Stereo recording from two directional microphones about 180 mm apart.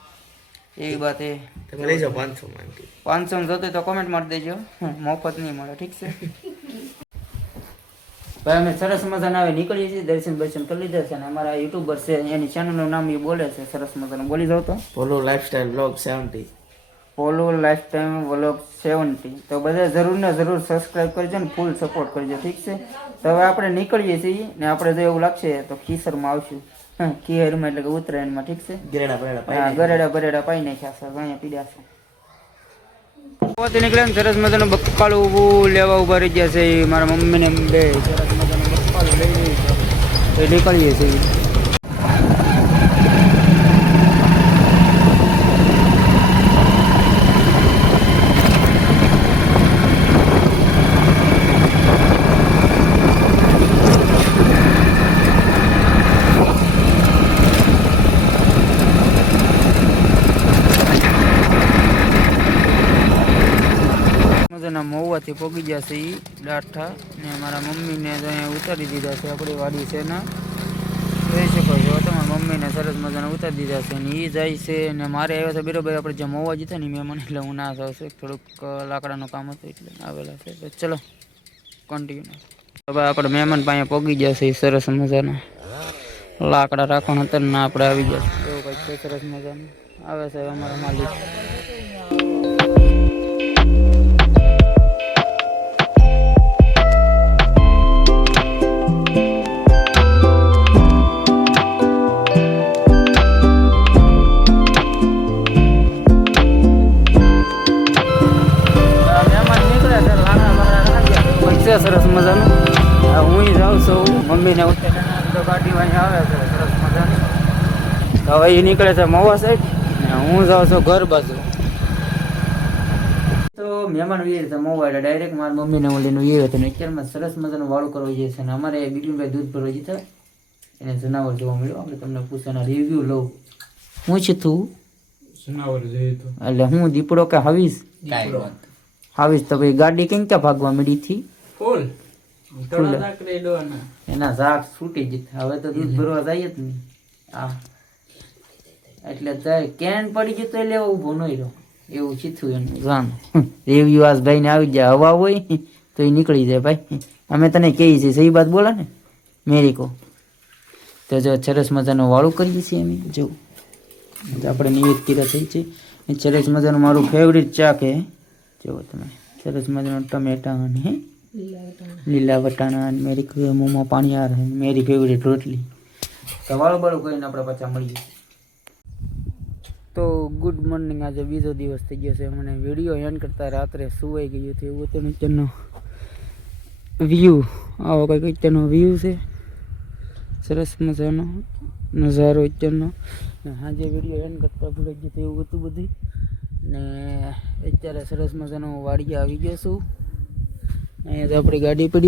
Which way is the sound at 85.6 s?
25° right (ahead or behind).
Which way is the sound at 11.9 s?
Centre (ahead or behind).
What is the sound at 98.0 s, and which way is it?
Music, 5° left (ahead or behind).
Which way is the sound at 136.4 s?
10° left (ahead or behind).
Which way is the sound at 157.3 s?
10° left (ahead or behind).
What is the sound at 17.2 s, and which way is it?
Speech, 5° left (ahead or behind).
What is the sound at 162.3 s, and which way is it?
Speech, 15° left (ahead or behind).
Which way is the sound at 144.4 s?
10° right (ahead or behind).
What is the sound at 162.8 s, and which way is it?
Speech, 40° left (ahead or behind).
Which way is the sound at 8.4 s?
20° right (ahead or behind).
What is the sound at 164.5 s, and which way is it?
Speech, 35° left (ahead or behind).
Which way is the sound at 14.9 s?
25° right (ahead or behind).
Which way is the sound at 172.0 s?
10° left (ahead or behind).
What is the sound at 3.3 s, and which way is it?
Speech, 5° left (ahead or behind).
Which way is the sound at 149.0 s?
5° right (ahead or behind).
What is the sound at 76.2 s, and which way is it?
Speech, 10° left (ahead or behind).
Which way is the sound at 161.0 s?
Centre (ahead or behind).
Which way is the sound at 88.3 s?
70° left (ahead or behind).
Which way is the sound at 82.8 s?
5° left (ahead or behind).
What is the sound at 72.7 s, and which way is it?
Speech, 5° left (ahead or behind).